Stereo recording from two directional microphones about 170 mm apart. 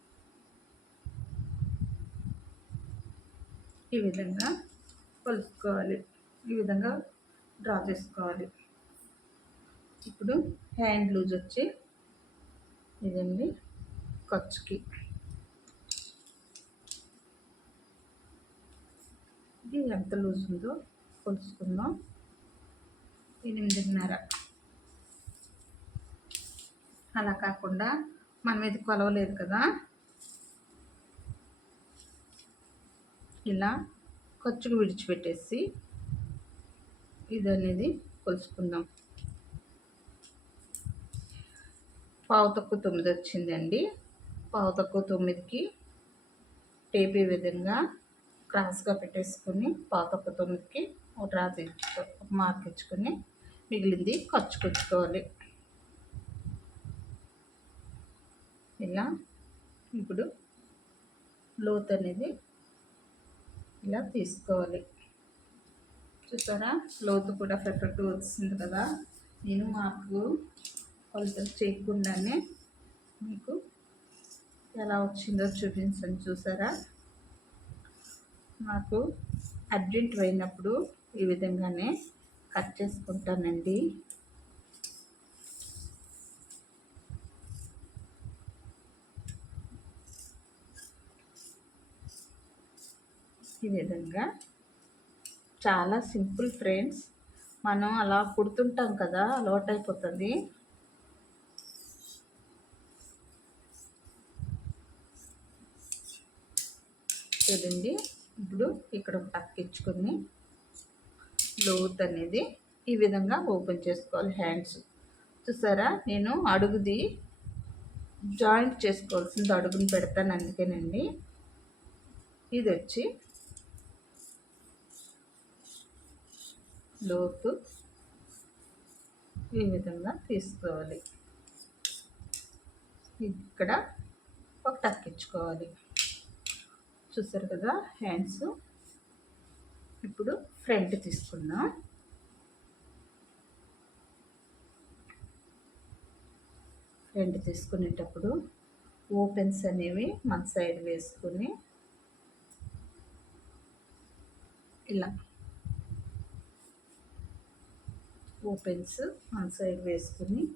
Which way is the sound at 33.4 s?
Centre (ahead or behind).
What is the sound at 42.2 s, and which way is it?
Speech, 10° right (ahead or behind).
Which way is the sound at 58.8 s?
5° right (ahead or behind).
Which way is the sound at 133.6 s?
5° right (ahead or behind).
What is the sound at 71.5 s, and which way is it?
Speech, 20° right (ahead or behind).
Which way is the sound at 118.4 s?
5° left (ahead or behind).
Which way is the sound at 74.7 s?
20° right (ahead or behind).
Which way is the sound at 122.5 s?
10° right (ahead or behind).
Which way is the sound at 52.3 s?
20° right (ahead or behind).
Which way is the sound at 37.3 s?
10° right (ahead or behind).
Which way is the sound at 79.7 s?
20° right (ahead or behind).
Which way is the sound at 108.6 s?
15° right (ahead or behind).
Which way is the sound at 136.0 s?
25° right (ahead or behind).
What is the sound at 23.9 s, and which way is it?
Speech, 20° right (ahead or behind).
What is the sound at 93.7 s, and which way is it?
A woman's voice, 5° left (ahead or behind).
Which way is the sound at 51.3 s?
5° right (ahead or behind).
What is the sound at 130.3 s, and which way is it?
A woman's voice, centre (ahead or behind).